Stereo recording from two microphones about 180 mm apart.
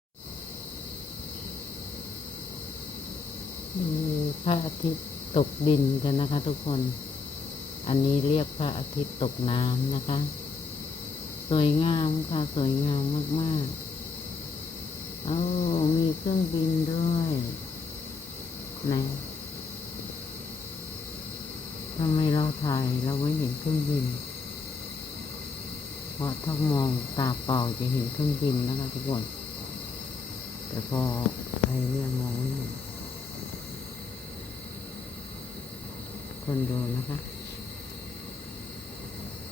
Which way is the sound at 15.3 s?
30° left (ahead or behind).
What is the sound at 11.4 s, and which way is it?
Speech, 30° left (ahead or behind).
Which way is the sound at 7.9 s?
30° left (ahead or behind).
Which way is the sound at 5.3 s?
25° left (ahead or behind).